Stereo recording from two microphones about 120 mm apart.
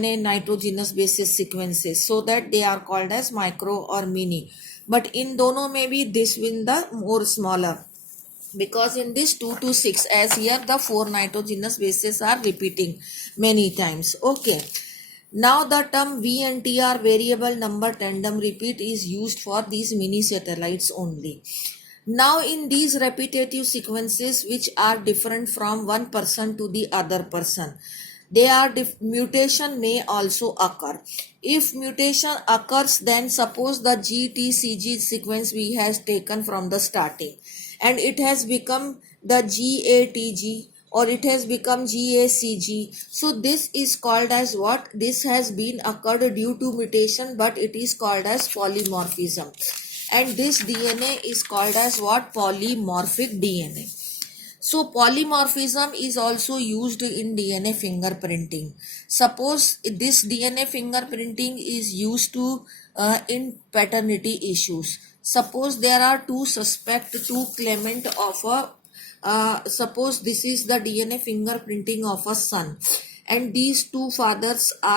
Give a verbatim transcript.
in nitrogenous basis sequences, so that they are called as micro or mini. But in dono में भी this will the more smaller, because in this two to six, as here the four nitrogenous bases are repeating many times. Okay. Now the term V N T R, variable number tandem repeat, is used for these mini satellites only. Now in these repetitive sequences which are different from one person to the other person, they are dif- mutation may also occur. If mutation occurs, then suppose the G T C G sequence we has taken from the starting and it has become the G A T G, or it has become G A C G. So this is called as what? This has been occurred due to mutation, but it is called as polymorphism. And this D N A is called as what? Polymorphic D N A. So polymorphism is also used in D N A fingerprinting. Suppose this D N A fingerprinting is used to uh, in paternity issues. Suppose there are two suspect, two claimant of a Uh, suppose this is the D N A fingerprinting of a son, and these two fathers are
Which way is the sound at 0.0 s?
30° left (ahead or behind).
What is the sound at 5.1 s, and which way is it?
Speech, 30° left (ahead or behind).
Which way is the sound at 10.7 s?
30° left (ahead or behind).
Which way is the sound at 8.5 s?
55° left (ahead or behind).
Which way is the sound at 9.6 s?
35° left (ahead or behind).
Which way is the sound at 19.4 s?
30° left (ahead or behind).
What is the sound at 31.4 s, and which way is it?
Speech, 35° left (ahead or behind).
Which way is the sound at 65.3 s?
35° left (ahead or behind).